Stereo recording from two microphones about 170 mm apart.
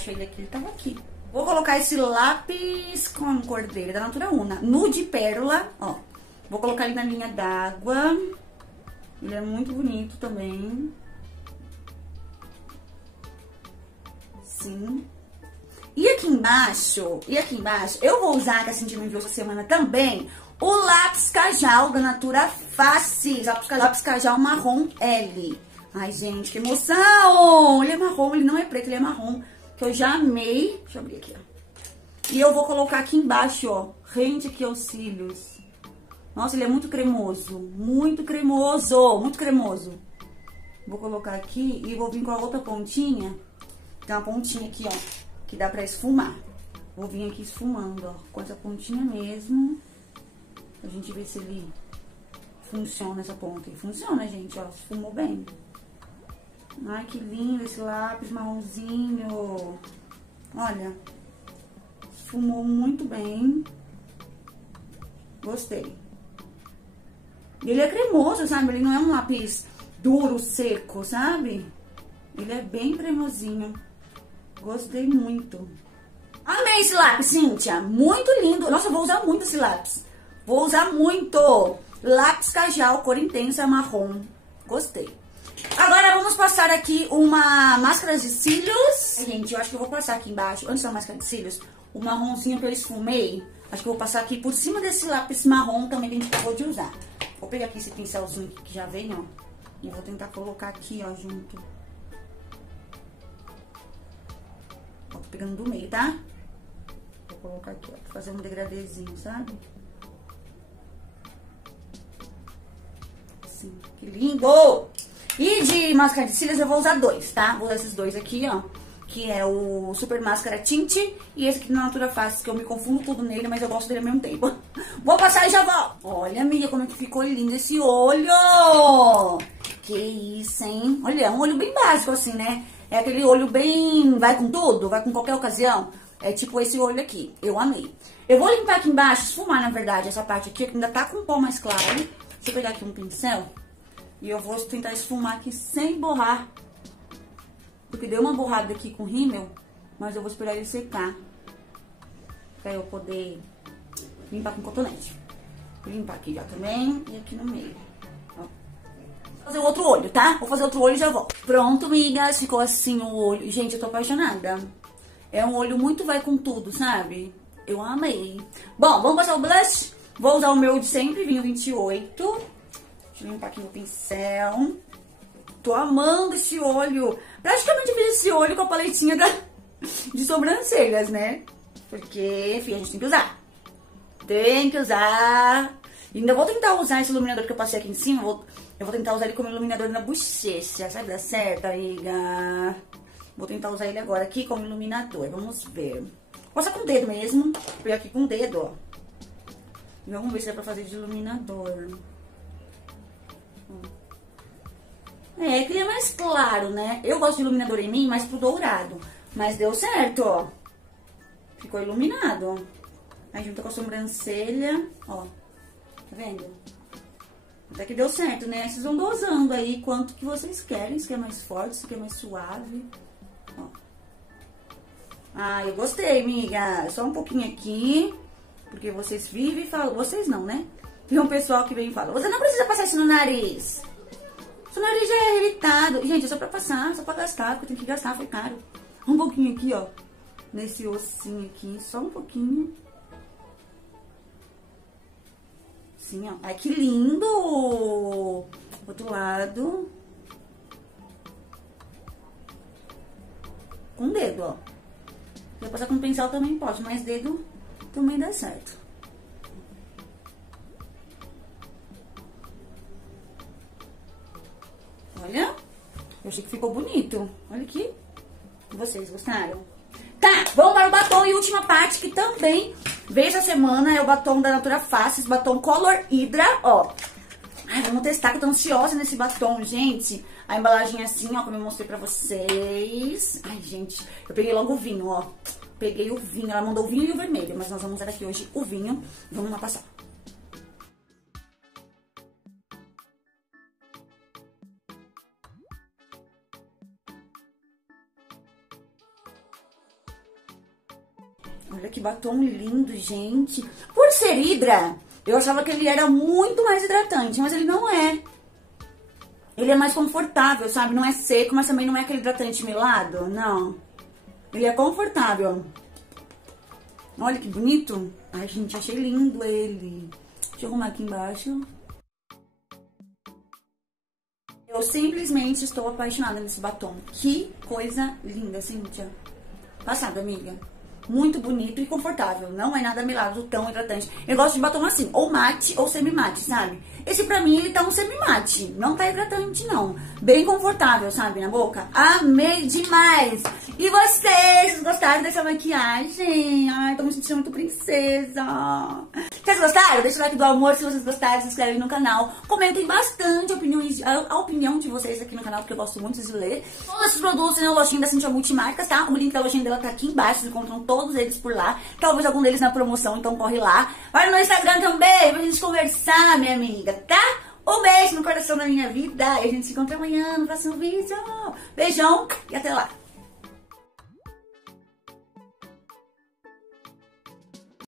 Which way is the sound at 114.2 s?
20° right (ahead or behind).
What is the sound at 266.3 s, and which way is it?
A woman's voice, 10° right (ahead or behind).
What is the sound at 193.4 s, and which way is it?
A woman's voice, 10° right (ahead or behind).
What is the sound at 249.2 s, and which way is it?
A woman's voice, 10° right (ahead or behind).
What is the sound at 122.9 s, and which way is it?
A woman's voice, 15° right (ahead or behind).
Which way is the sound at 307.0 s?
15° right (ahead or behind).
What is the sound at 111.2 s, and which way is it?
Music, centre (ahead or behind).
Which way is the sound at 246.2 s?
10° right (ahead or behind).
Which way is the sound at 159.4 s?
10° right (ahead or behind).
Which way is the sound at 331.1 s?
15° right (ahead or behind).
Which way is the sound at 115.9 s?
15° right (ahead or behind).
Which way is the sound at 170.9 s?
15° right (ahead or behind).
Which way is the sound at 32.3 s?
15° right (ahead or behind).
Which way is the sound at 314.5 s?
10° right (ahead or behind).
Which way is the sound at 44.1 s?
20° right (ahead or behind).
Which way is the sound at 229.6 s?
10° right (ahead or behind).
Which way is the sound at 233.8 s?
Centre (ahead or behind).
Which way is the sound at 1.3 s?
10° right (ahead or behind).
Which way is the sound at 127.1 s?
15° right (ahead or behind).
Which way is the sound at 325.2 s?
15° right (ahead or behind).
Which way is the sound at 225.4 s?
10° right (ahead or behind).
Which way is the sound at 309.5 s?
10° right (ahead or behind).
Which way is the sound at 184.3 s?
10° right (ahead or behind).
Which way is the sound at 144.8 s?
15° right (ahead or behind).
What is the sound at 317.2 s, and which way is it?
A woman's voice, 15° right (ahead or behind).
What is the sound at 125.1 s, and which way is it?
A woman's voice, 15° right (ahead or behind).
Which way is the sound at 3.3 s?
Centre (ahead or behind).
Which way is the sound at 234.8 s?
10° right (ahead or behind).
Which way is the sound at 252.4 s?
Centre (ahead or behind).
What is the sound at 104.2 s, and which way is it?
Music, centre (ahead or behind).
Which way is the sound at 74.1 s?
Centre (ahead or behind).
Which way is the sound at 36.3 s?
15° right (ahead or behind).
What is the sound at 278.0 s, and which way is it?
A woman's voice, 15° right (ahead or behind).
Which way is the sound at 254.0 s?
10° right (ahead or behind).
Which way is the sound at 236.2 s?
10° right (ahead or behind).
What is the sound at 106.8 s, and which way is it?
Music, centre (ahead or behind).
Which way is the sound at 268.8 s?
10° right (ahead or behind).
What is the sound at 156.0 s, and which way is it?
A woman's voice, 10° right (ahead or behind).